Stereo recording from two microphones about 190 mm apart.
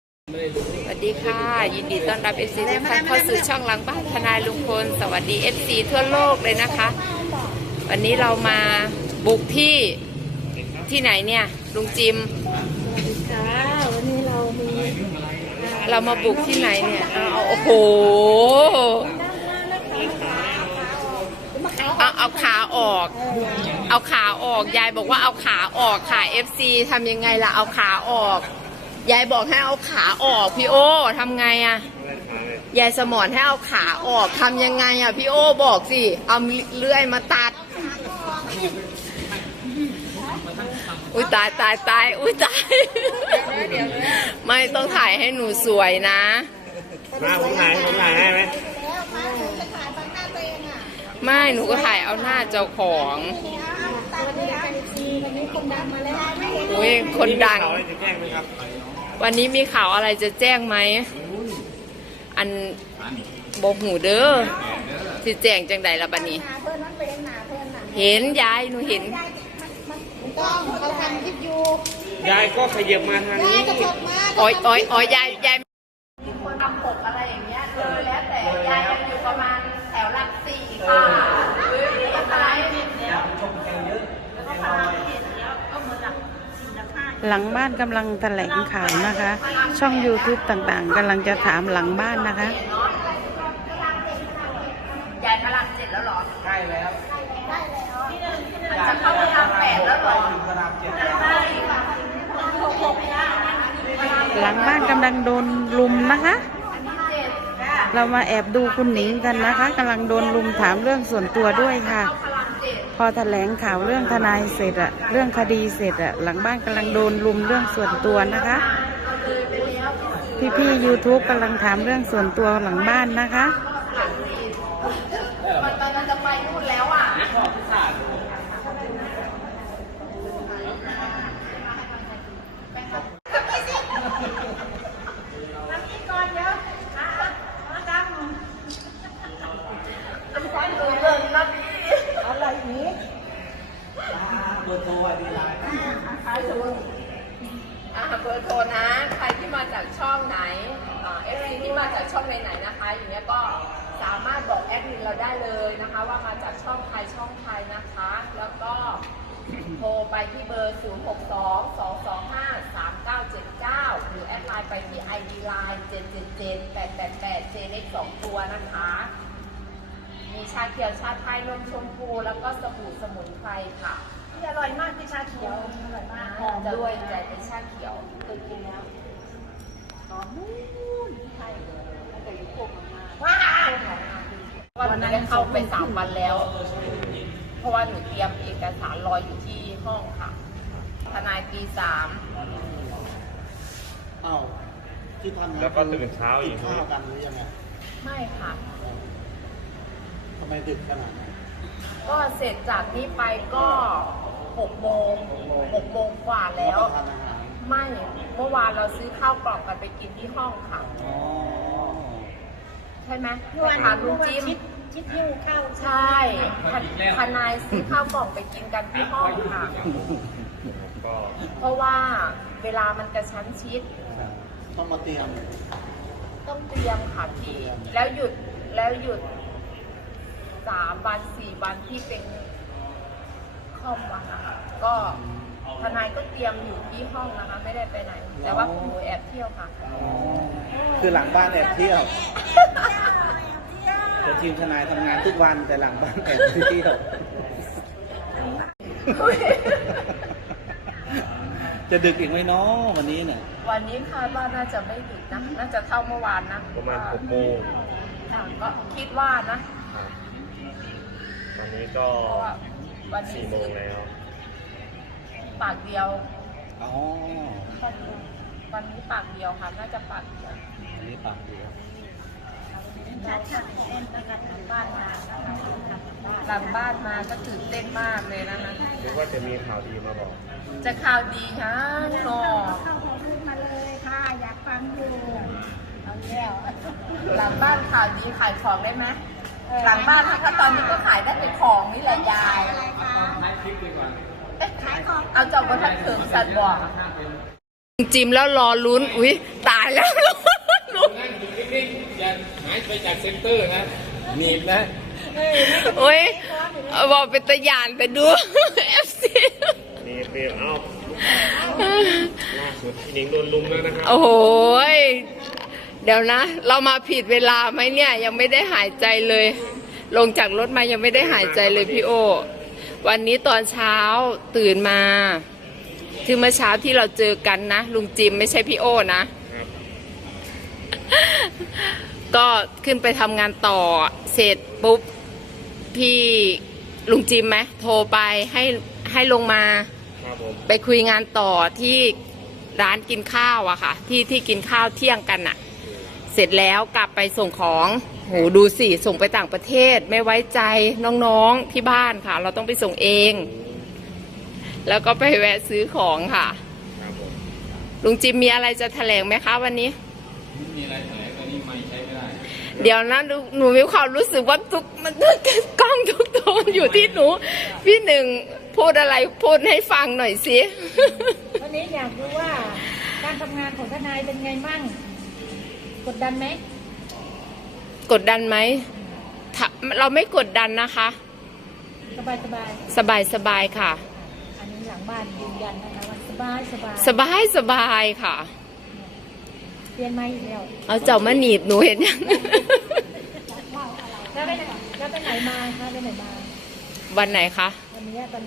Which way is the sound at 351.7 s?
5° right (ahead or behind).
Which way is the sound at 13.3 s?
45° left (ahead or behind).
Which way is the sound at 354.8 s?
Centre (ahead or behind).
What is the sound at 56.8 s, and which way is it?
Speech, centre (ahead or behind).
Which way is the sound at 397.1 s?
Centre (ahead or behind).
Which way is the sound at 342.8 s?
Centre (ahead or behind).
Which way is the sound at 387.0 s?
Centre (ahead or behind).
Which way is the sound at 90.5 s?
5° right (ahead or behind).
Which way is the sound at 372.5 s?
Centre (ahead or behind).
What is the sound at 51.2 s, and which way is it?
Speech, 5° left (ahead or behind).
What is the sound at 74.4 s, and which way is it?
A woman's voice, centre (ahead or behind).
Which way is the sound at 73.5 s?
25° left (ahead or behind).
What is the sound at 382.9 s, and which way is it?
Speech, centre (ahead or behind).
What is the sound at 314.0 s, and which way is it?
A man's voice, 10° right (ahead or behind).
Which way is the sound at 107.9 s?
5° right (ahead or behind).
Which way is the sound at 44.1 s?
Centre (ahead or behind).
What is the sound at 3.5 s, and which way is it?
Speech, centre (ahead or behind).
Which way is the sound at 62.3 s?
5° right (ahead or behind).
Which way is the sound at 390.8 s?
5° left (ahead or behind).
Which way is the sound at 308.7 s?
20° right (ahead or behind).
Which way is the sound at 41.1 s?
Centre (ahead or behind).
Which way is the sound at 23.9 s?
Centre (ahead or behind).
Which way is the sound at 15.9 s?
Centre (ahead or behind).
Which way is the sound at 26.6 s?
15° right (ahead or behind).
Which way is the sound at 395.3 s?
Centre (ahead or behind).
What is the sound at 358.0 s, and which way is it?
A woman's voice, centre (ahead or behind).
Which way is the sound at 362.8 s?
Centre (ahead or behind).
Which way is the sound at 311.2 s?
10° right (ahead or behind).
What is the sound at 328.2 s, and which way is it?
Speech, 10° right (ahead or behind).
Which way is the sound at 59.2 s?
10° right (ahead or behind).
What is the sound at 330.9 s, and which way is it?
Speech, 10° right (ahead or behind).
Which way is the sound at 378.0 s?
Centre (ahead or behind).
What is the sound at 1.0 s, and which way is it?
Speech, centre (ahead or behind).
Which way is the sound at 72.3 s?
65° right (ahead or behind).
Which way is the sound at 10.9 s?
Centre (ahead or behind).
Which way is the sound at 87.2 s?
5° right (ahead or behind).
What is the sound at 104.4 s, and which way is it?
A woman's voice, centre (ahead or behind).